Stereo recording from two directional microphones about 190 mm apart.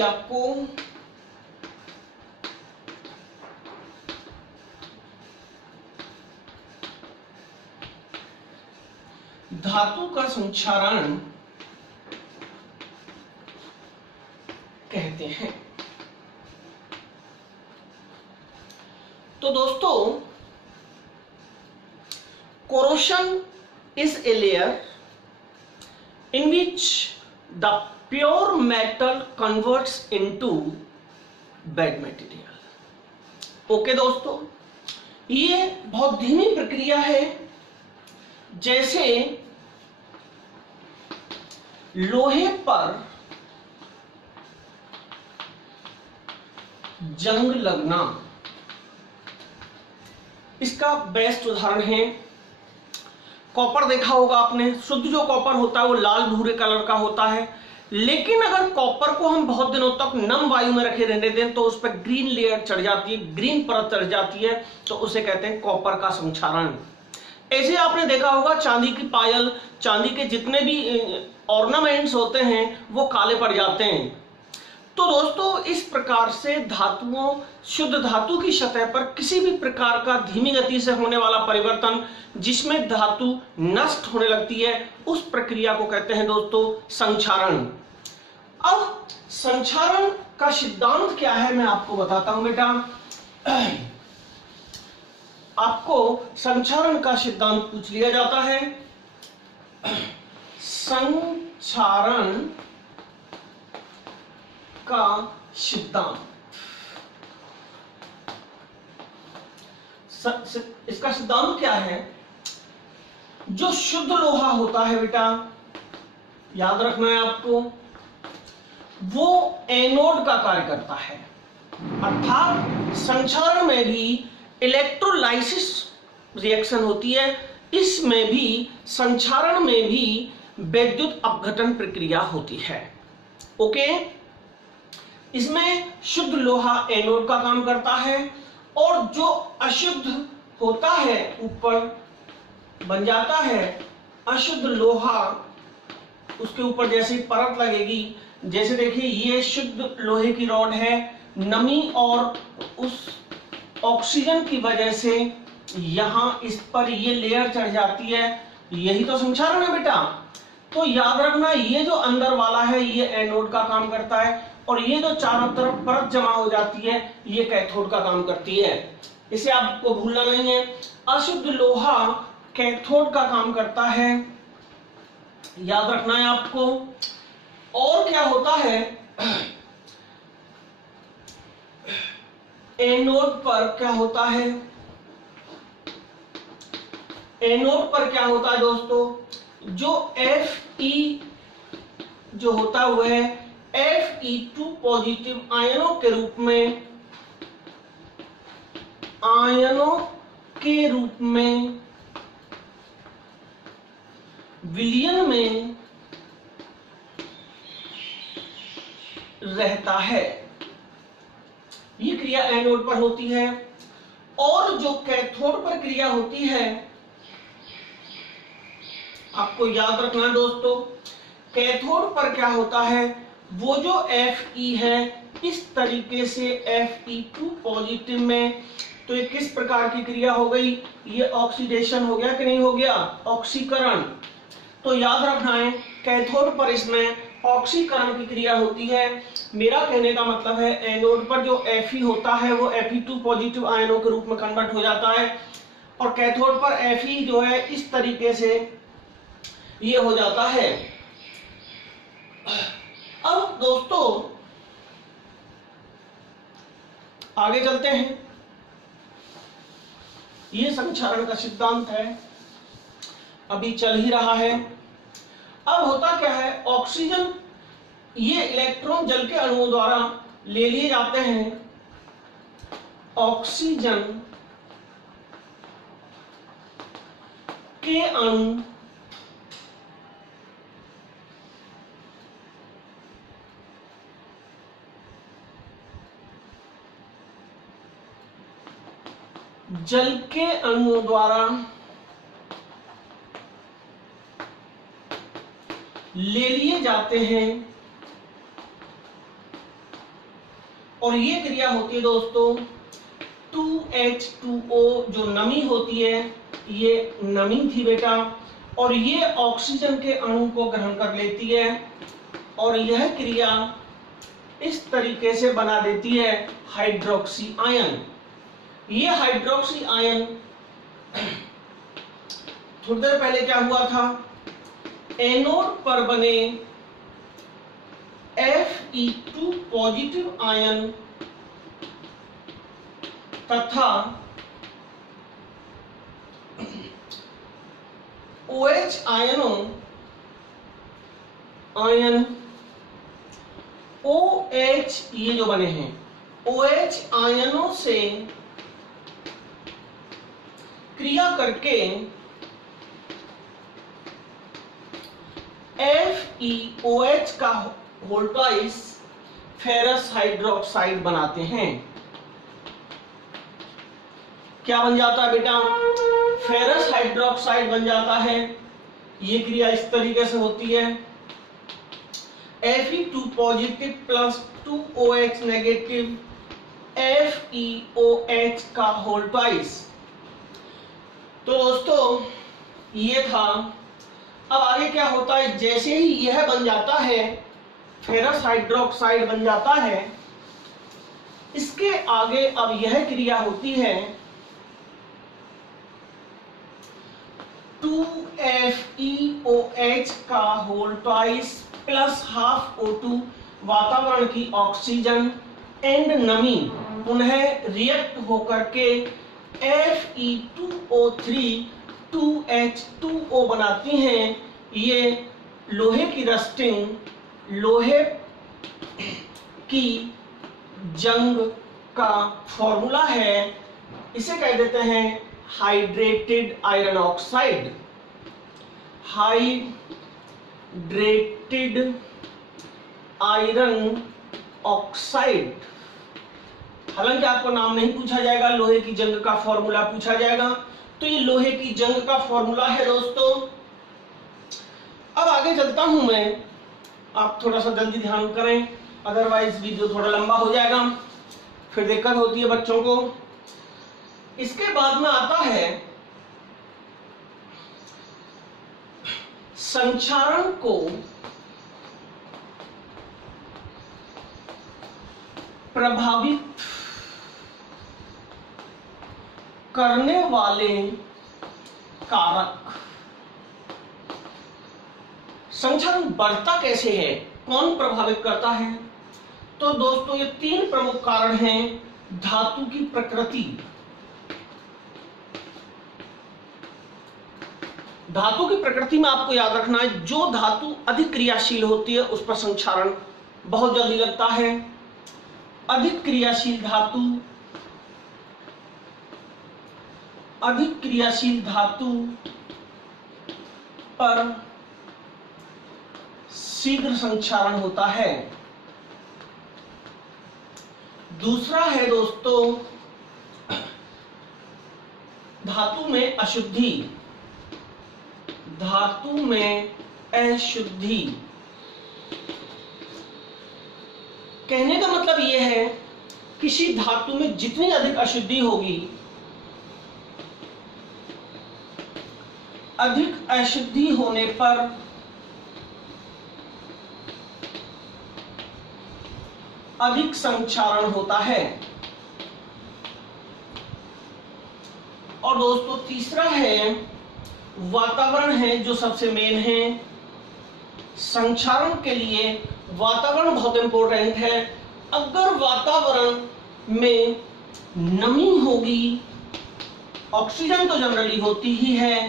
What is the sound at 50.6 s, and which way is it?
Speech, 20° right (ahead or behind).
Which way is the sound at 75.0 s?
Centre (ahead or behind).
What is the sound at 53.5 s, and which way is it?
Speech, centre (ahead or behind).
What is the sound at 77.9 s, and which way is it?
Speech, 5° right (ahead or behind).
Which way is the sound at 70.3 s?
Centre (ahead or behind).